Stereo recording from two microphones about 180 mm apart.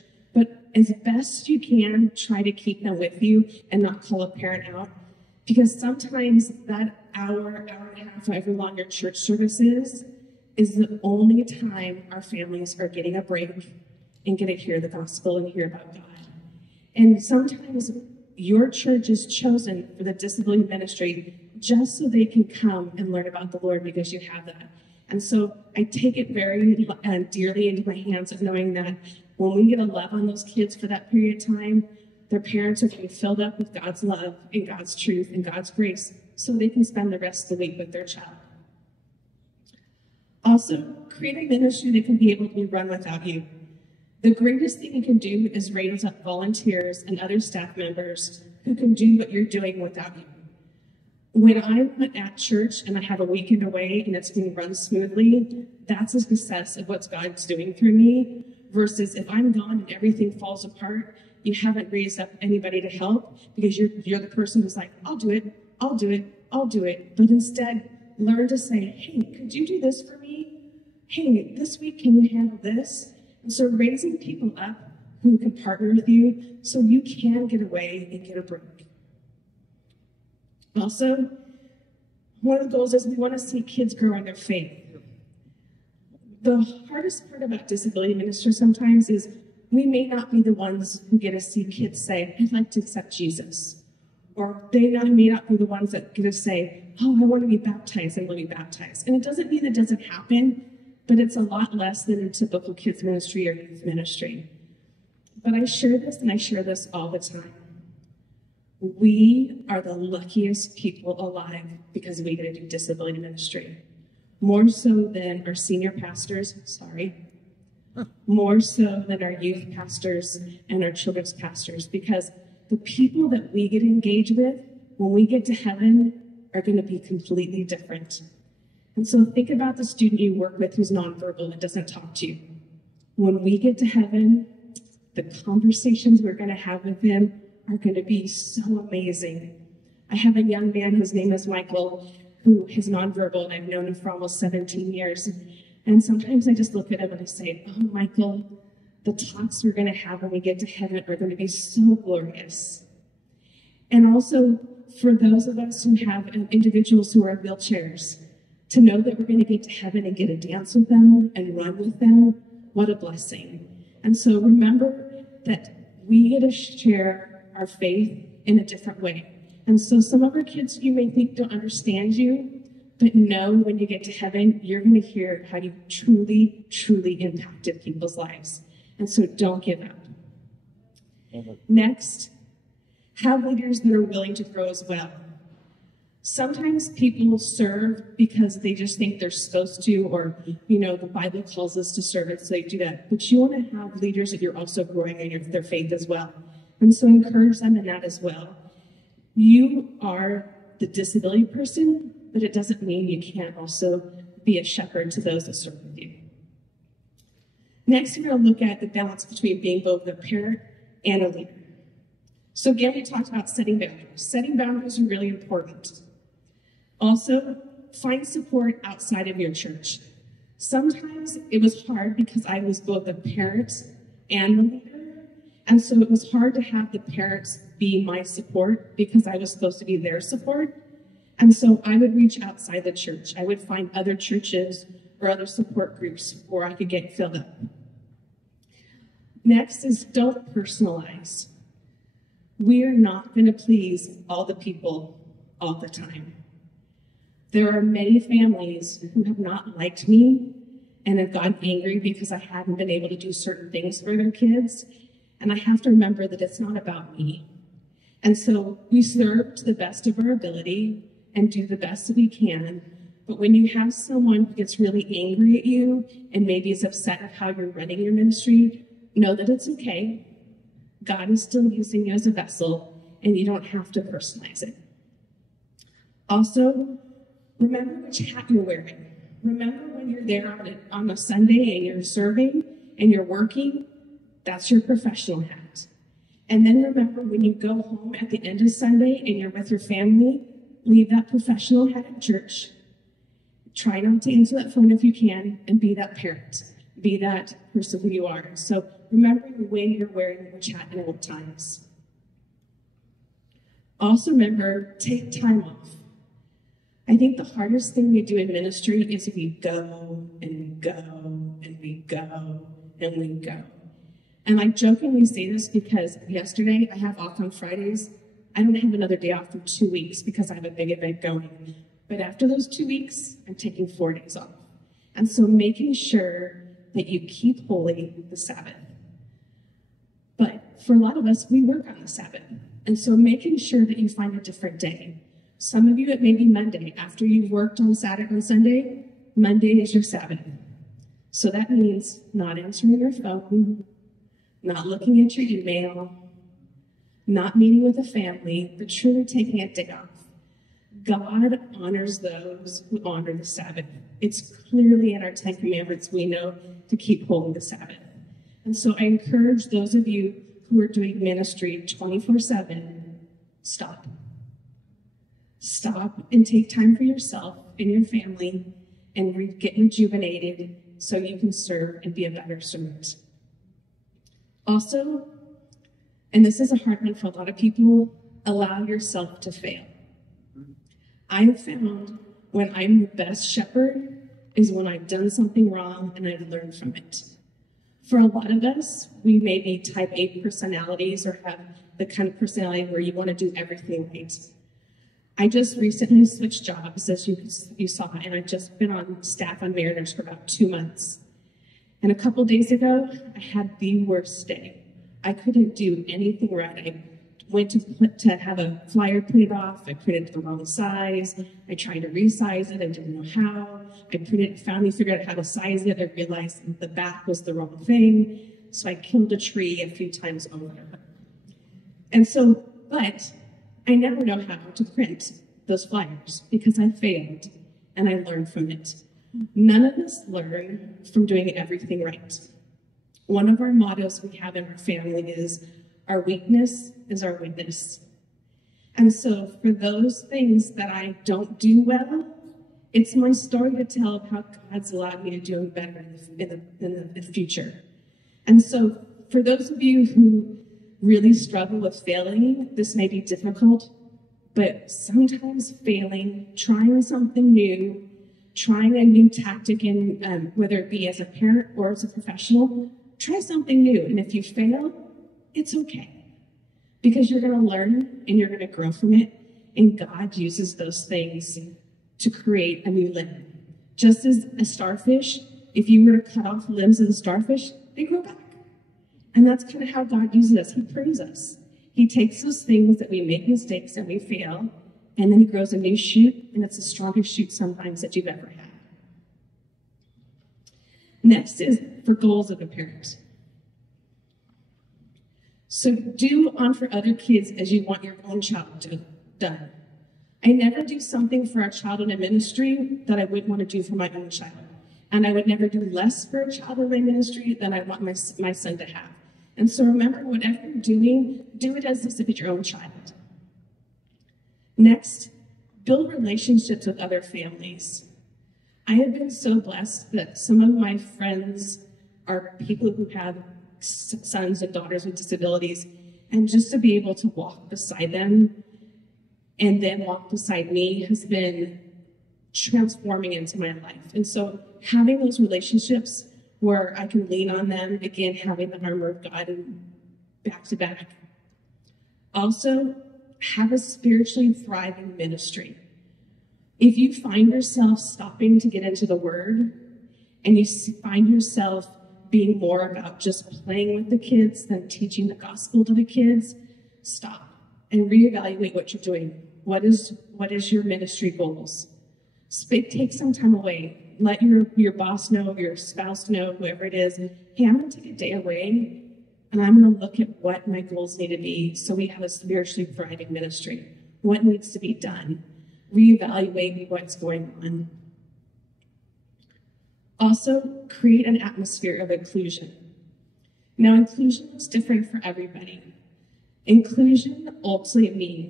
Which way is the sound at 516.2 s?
45° right (ahead or behind).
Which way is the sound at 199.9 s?
45° right (ahead or behind).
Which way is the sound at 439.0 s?
45° right (ahead or behind).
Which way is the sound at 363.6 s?
40° right (ahead or behind).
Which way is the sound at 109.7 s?
45° right (ahead or behind).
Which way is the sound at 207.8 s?
45° right (ahead or behind).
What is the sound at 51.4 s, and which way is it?
A man's voice, 40° right (ahead or behind).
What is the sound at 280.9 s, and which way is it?
A woman's voice, 45° right (ahead or behind).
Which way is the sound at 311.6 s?
45° right (ahead or behind).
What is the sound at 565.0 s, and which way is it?
Speech, 40° right (ahead or behind).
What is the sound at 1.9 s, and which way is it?
A woman's voice, 45° right (ahead or behind).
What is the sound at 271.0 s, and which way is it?
A woman's voice, 45° right (ahead or behind).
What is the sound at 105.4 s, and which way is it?
Speech, 45° right (ahead or behind).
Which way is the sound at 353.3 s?
45° right (ahead or behind).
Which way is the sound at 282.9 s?
45° right (ahead or behind).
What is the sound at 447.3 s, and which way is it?
A man's voice, 45° right (ahead or behind).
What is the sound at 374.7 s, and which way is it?
A woman's voice, 45° right (ahead or behind).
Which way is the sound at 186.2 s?
45° right (ahead or behind).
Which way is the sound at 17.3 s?
45° right (ahead or behind).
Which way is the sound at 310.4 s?
45° right (ahead or behind).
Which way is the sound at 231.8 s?
45° right (ahead or behind).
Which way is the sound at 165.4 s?
45° right (ahead or behind).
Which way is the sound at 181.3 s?
40° right (ahead or behind).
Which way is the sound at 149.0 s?
45° right (ahead or behind).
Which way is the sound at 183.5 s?
45° right (ahead or behind).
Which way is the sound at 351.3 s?
45° right (ahead or behind).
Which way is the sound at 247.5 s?
45° right (ahead or behind).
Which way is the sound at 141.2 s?
40° right (ahead or behind).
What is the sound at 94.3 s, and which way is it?
Speech, 40° right (ahead or behind).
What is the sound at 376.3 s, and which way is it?
A woman's voice, 45° right (ahead or behind).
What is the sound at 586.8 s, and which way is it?
Speech, 45° right (ahead or behind).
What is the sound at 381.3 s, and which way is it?
A woman's voice, 45° right (ahead or behind).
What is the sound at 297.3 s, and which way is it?
A man's voice, 45° right (ahead or behind).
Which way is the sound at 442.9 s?
40° right (ahead or behind).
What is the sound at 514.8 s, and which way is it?
A woman's voice, 45° right (ahead or behind).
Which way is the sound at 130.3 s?
40° right (ahead or behind).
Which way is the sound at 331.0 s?
45° right (ahead or behind).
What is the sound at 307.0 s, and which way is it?
A man's voice, 45° right (ahead or behind).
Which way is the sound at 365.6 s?
45° right (ahead or behind).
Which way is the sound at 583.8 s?
45° right (ahead or behind).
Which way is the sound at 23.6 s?
40° right (ahead or behind).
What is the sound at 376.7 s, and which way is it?
A woman's voice, 40° right (ahead or behind).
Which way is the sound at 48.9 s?
45° right (ahead or behind).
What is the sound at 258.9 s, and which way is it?
A woman's voice, 40° right (ahead or behind).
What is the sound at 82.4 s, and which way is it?
A woman's voice, 45° right (ahead or behind).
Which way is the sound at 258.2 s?
45° right (ahead or behind).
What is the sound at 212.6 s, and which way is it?
Speech, 45° right (ahead or behind).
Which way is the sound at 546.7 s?
45° right (ahead or behind).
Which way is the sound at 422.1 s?
45° right (ahead or behind).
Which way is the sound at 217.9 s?
45° right (ahead or behind).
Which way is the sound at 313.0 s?
45° right (ahead or behind).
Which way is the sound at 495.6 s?
45° right (ahead or behind).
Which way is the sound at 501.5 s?
40° right (ahead or behind).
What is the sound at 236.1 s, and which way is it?
A woman's voice, 45° right (ahead or behind).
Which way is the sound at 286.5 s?
40° right (ahead or behind).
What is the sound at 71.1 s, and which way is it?
A woman's voice, 45° right (ahead or behind).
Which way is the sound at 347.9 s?
40° right (ahead or behind).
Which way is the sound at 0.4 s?
45° right (ahead or behind).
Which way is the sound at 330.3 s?
45° right (ahead or behind).